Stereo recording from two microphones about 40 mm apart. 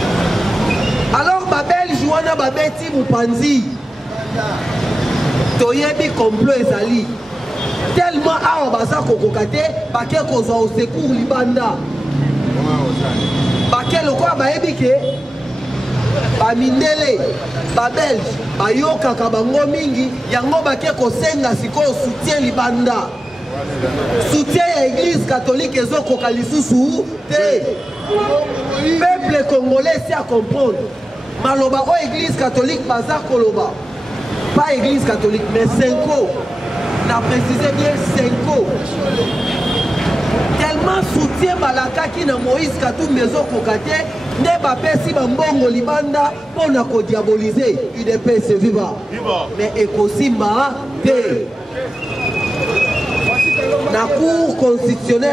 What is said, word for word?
Alors Babelge wana babeti Mupanzi. Toyebi complot ezali. Tellement awa baza kokokate bake koza au secours libanda. Bake lokwa bayebi ke bamindele Babelge bayoka kabango mingi yango bake kosenga siko soutien libanda. Soutien à l'église catholique et zo kokalisou te. Peuple congolais c'est à comprendre. Maloba o église catholique bazar koloba. Pas église catholique mais cinco. On a précisé bien cinco. Tellement soutien malaka qui na Moïse Katumbi zo kokate ne ba pesi bambongo libanda pour na ko diaboliser U D P C viva. Mais ekosimba te. La Cour constitutionnelle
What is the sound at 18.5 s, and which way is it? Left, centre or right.
A man's voice, centre.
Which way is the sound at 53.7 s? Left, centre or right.
Centre.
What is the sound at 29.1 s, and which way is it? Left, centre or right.
A man's voice, centre.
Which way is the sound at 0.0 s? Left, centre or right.
Centre.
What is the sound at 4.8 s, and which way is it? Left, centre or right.
A man's voice, centre.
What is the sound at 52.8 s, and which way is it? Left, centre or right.
Bird, centre.